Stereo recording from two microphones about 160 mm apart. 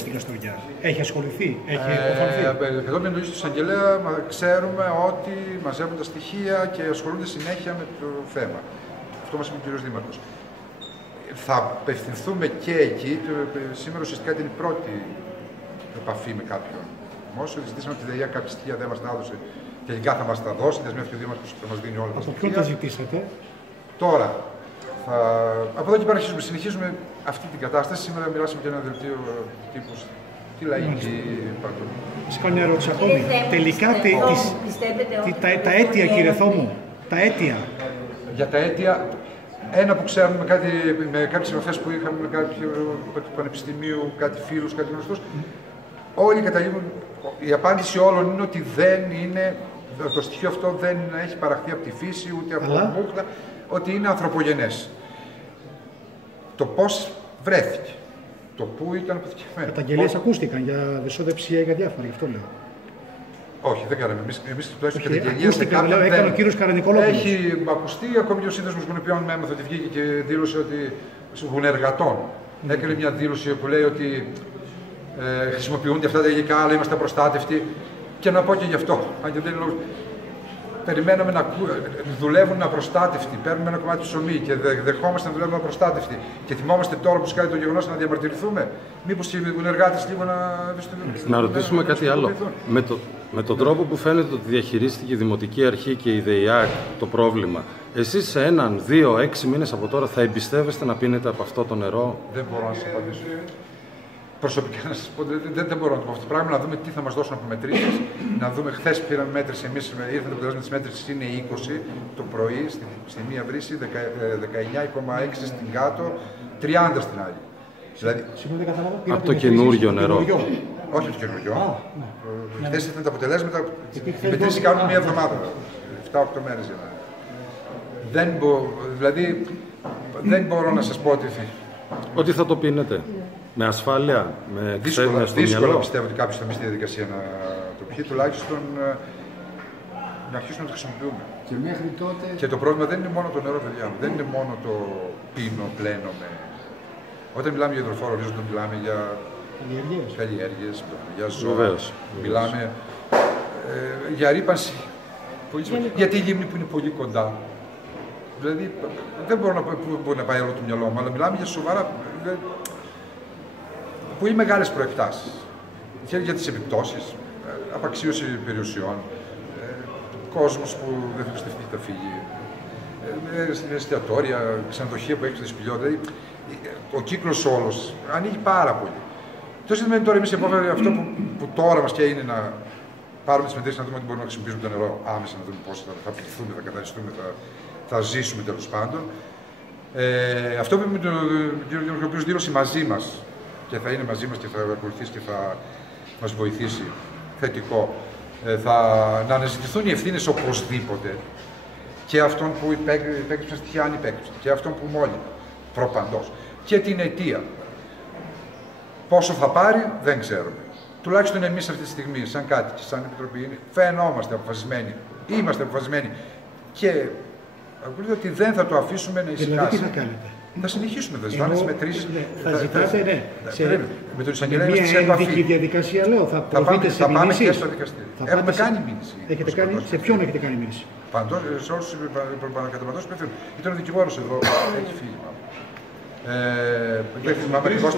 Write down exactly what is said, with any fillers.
Χριστούγεννα. Έχει ασχοληθεί, έχει αποφανθεί. Εδώ με εννοείς του εισαγγελέα ξέρουμε ότι μαζεύουν τα στοιχεία και ασχολούνται συνέχεια με το θέμα. Αυτό μας είπε ο κύριος Δήμαρχος. Θα απευθυνθούμε και εκεί. Σήμερα ουσιαστικά ήταν η πρώτη επαφή με κάποιον. Όσο ζητήσαμε από τη ΔΕΙΑ κάποια στοιχεία δεν μας τα έδωσε και τελικά θα μας τα δώσει. Δεσμεύτηκε ο Δήμαρχος θα μας δίνει όλα τα στοιχεία. Από ποιον τα ζητήσατε? Τώρα, θα... από εδώ και πέρα αρχίζουμε, συνεχίζουμε αυτή την κατάσταση. Σήμερα μοιράσαμε και ένα δελτίο τύπου τη λαϊκή παντού. Σας κάνω μια ερώτηση ακόμη. Τελικά τε, τις, τι, τα, τα αίτια, κύριε Θόμου, τα αίτια. Για τα αίτια, ένα που ξέρουμε με, κάτι, με κάποιες επαφές που είχαμε με κάποιο του πανεπιστημίου, κάτι φίλους, κάτι γνωστούς, όλοι καταλήγουν. Η απάντηση όλων είναι ότι δεν είναι, το στοιχείο αυτό δεν έχει παραχθεί από τη φύση ούτε από Αλλά... μούχλα, ότι είναι ανθρωπογενές. Το πώς βρέθηκε, το πού ήταν αποθηκευμένο. Καταγγελίες πώς... ακούστηκαν για δεσόδεψη ή για διάφορα, γι' αυτό λέω. Όχι, δεν κάναμε. Εμείς, εμείς τουλάχιστον καταγγελίες δεν κάναμε. Λέω, έκανε ο κύριος Καρανικολόπουλος. Έχει ακουστεί ακόμη και ο σύνδεσμος γονεπιών με έμαθα ότι βγήκε και δήλωσε ότι γονεργατών. Mm. Έκανε μια δήλωση που λέει ότι ε, χρησιμοποιούνται αυτά τα υλικά, αλλά είμαστε απροστάτευτοι. Και να πω και γι' αυτό. Αν και δεν είναι λόγος. Περιμέναμε να δουλεύουν απροστάτευτοι. Παίρνουμε ένα κομμάτι ψωμί και δεχόμαστε να δουλεύουμε απροστάτευτοι. Και θυμόμαστε τώρα που σκάει το γεγονός να διαμαρτυρηθούμε. Μήπως οι εργάτες λίγο να ευαισθητοποιηθούν. Να ρωτήσουμε κάτι άλλο. Με, το, με τον τρόπο που φαίνεται ότι διαχειρίστηκε η Δημοτική Αρχή και η ΔΕΙΑΚ το πρόβλημα, εσείς σε έναν, δύο, έξι μήνες από τώρα θα εμπιστεύεστε να πίνετε από αυτό το νερό? Δεν μπορώ να σας απαντήσω. Προσωπικά να σας πω, δεν, δεν μπορώ να το πω αυτό το πράγμα, να δούμε τι θα μας δώσουν από μετρήσεις, να δούμε, χθες πήραμε μέτρηση, εμείς ήρθατε το αποτέλεσμα της μέτρησης είναι είκοσι το πρωί, στη, στη μία βρύση, δεκαεννιά κόμμα έξι στην κάτω, τριάντα στην άλλη. Δηλαδή, από το καινούριο νερό. Όχι από το καινούριο. Χθες ήταν τα αποτελέσματα, οι μετρήσεις κάνουν μία εβδομάδα, εφτά οκτώ μέρες για να... Δεν μπορώ, δηλαδή, δεν μπορώ να σας πω ότι... Ότι θα το πίνετε. Με ασφάλεια, με δύσκολα, στο δύσκολα μυαλό. Πιστεύω ότι κάποιος θα μπει στη διαδικασία να το πιει, τουλάχιστον να αρχίσουμε να το χρησιμοποιούμε. Και μέχρι τότε... Και το πρόβλημα δεν είναι μόνο το νερό, παιδιά μου. Δεν είναι μόνο το πίνω, πλένομαι. Όταν μιλάμε για υδροφόρο ορίζοντα, μιλάμε για καλλιέργειες, για ζώα. Βεβαίως. Μιλάμε ε, για ρύπανση. Για τη λίμνη που είναι πολύ κοντά. Δηλαδή, δεν μπορώ να πω πού μπορεί να πάει όλο το μυαλό μου, αλλά μιλάμε για σοβαρά. Δηλαδή, πολύ μεγάλες προεκτάσεις και για τις επιπτώσεις, απαξίωση περιουσιών, κόσμος που δεν θα πιστευτεί θα φύγει, εστιατόρια, ξενοδοχεία που έχει στο σπηλιό, δηλαδή ο κύκλος όλος ανοίγει πάρα πολύ. Το σημαίνει τώρα εμείς αυτό που, που τώρα μας και είναι να πάρουμε τις μετρήσεις να δούμε ότι μπορούμε να χρησιμοποιήσουμε το νερό άμεσα, να δούμε πώς θα, θα πληθούμε, θα καθαριστούμε, θα, θα ζήσουμε τέλος πάντων. Ε, αυτό που είπε τον κύριο Δήμαρχο, ο οποίος δήλωσε μαζί μας, και θα είναι μαζί μας και θα ακολουθήσει και θα μας βοηθήσει θετικό. Ε, θα, να αναζητηθούν οι ευθύνες οπωσδήποτε και αυτόν που υπέκρυψαν στοιχεία, αν υπέκρυψαν, και αυτόν που μόλι προπαντός. Και την αιτία. Πόσο θα πάρει, δεν ξέρουμε. Τουλάχιστον εμείς αυτή τη στιγμή, σαν κάτοικοι, σαν Επιτροπή, φαινόμαστε αποφασισμένοι, είμαστε αποφασισμένοι και ακούγεται ότι δεν θα το αφήσουμε να ησυχάσει. Δηλαδή, τι θα κάνετε? Θα συνεχίσουμε, θα ζητάμε τις μετρήσεις. Ναι, θα ζητάτε, ναι. Σε, με τον εισαγγελέα είμαστε σε επαφή. Μια διαδικασία, λέω, θα προβείτε σε μήνυση. Θα πάμε και στο δικαστήριο. Έχουμε κάνει μήνυση. Έχετε κάνει, σε ποιον έχετε κάνει μήνυση? Παντός, σε όλους τους καταπατώσεις που έφεραν. Ήταν ο δικηγόρος εδώ, έχει φύγει. Ε, δεν θυμάμαι ακριβώς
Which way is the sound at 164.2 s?
Centre (ahead or behind).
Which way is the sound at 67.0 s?
5° left (ahead or behind).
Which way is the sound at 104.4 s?
5° left (ahead or behind).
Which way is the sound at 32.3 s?
55° right (ahead or behind).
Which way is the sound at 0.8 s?
60° right (ahead or behind).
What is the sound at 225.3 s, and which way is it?
A man's voice, 60° right (ahead or behind).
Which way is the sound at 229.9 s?
60° right (ahead or behind).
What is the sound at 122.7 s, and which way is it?
A man's voice, 5° left (ahead or behind).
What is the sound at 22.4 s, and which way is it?
A man's voice, 60° right (ahead or behind).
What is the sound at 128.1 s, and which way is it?
A man's voice, 5° left (ahead or behind).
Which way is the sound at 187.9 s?
Centre (ahead or behind).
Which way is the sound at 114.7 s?
Centre (ahead or behind).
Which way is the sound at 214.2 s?
Centre (ahead or behind).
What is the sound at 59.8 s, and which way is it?
A man's voice, 60° right (ahead or behind).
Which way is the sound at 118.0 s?
5° left (ahead or behind).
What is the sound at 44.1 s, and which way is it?
A man's voice, centre (ahead or behind).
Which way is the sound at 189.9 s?
Centre (ahead or behind).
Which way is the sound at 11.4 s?
Centre (ahead or behind).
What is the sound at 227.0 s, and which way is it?
A man's voice, centre (ahead or behind).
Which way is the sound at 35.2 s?
60° right (ahead or behind).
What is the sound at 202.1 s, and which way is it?
A man's voice, centre (ahead or behind).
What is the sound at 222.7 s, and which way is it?
A man's voice, 55° right (ahead or behind).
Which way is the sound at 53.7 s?
Centre (ahead or behind).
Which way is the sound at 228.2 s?
65° right (ahead or behind).